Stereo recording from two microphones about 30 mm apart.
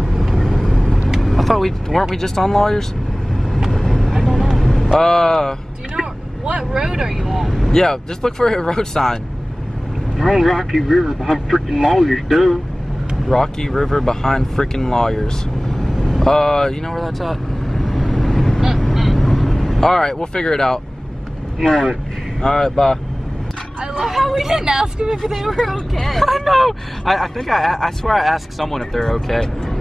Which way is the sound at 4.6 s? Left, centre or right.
Centre.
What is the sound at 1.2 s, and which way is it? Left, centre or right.
Speech, centre.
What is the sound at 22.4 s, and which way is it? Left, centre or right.
Speech, left.